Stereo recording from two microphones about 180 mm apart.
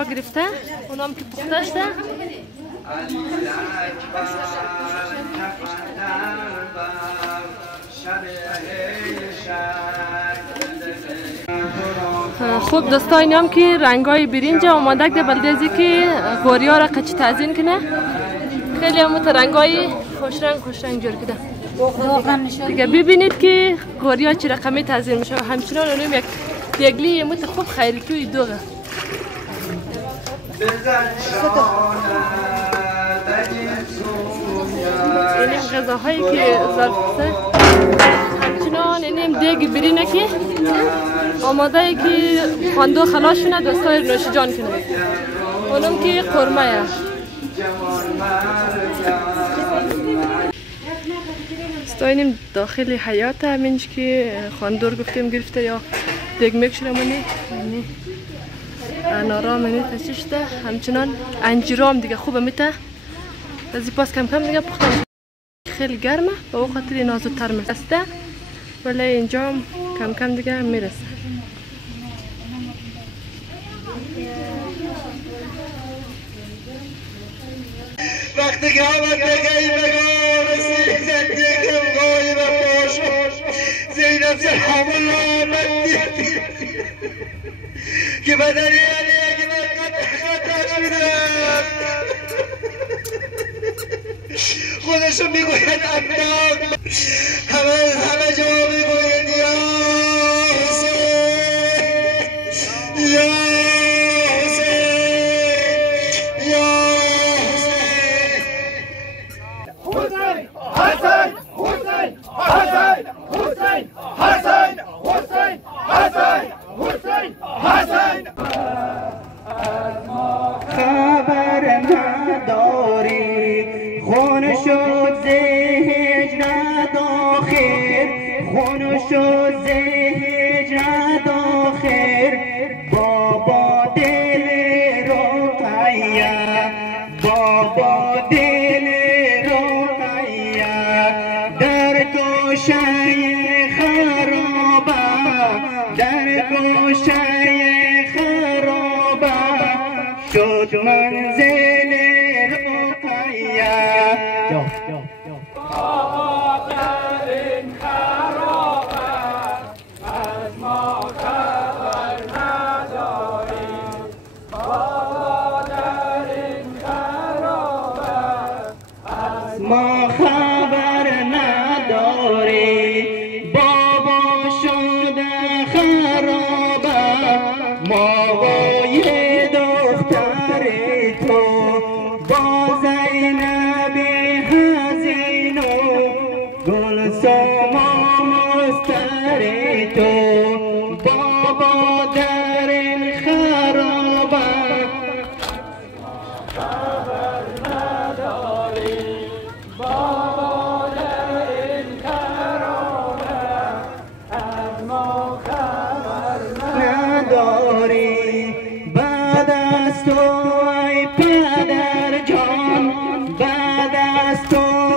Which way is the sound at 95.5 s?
55° left (ahead or behind).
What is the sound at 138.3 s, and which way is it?
Music, 55° right (ahead or behind).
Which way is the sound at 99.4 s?
55° left (ahead or behind).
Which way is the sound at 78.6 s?
55° left (ahead or behind).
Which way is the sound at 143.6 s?
60° right (ahead or behind).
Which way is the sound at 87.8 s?
55° left (ahead or behind).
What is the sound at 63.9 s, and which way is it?
A woman's voice, 10° left (ahead or behind).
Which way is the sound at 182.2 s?
80° right.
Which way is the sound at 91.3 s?
55° left (ahead or behind).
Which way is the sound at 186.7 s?
90° right.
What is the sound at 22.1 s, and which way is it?
A woman's voice, 15° left (ahead or behind).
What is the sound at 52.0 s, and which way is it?
Speech, 5° left (ahead or behind).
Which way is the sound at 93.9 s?
55° left (ahead or behind).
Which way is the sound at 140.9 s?
55° right (ahead or behind).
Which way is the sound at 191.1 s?
65° right (ahead or behind).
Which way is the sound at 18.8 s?
Centre (ahead or behind).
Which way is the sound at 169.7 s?
60° right (ahead or behind).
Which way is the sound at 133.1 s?
85° right.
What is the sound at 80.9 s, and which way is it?
Music, 55° left (ahead or behind).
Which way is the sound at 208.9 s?
70° right (ahead or behind).